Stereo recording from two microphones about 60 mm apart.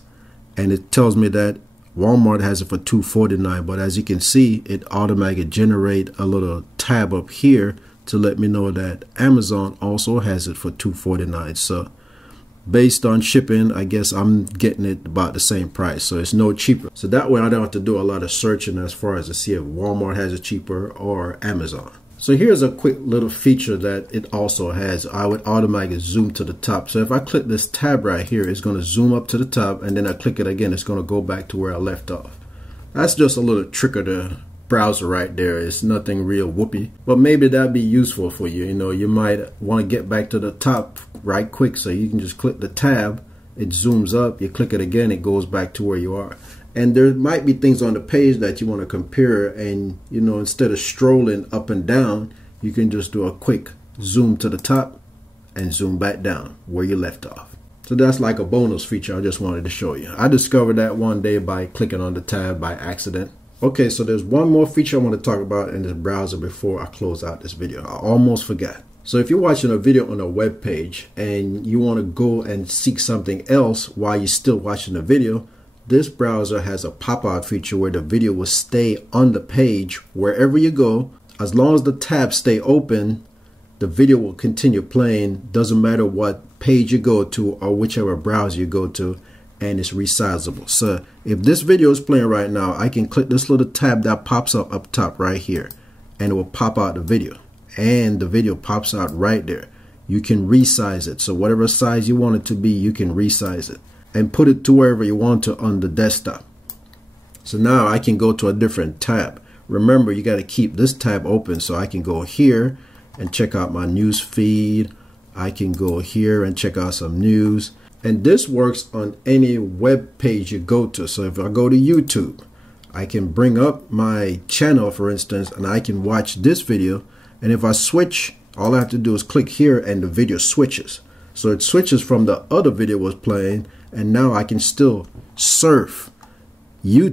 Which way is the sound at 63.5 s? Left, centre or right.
Centre.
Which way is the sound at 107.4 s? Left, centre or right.
Centre.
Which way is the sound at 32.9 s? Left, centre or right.
Centre.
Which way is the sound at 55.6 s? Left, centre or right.
Left.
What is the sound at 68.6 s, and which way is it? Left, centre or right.
Speech, centre.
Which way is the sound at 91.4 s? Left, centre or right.
Centre.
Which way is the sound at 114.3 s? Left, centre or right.
Centre.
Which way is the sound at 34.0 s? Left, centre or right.
Left.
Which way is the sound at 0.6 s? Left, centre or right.
Centre.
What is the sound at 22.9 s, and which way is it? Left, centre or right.
Speech, centre.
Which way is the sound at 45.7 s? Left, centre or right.
Left.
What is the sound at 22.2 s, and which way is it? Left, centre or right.
Speech, left.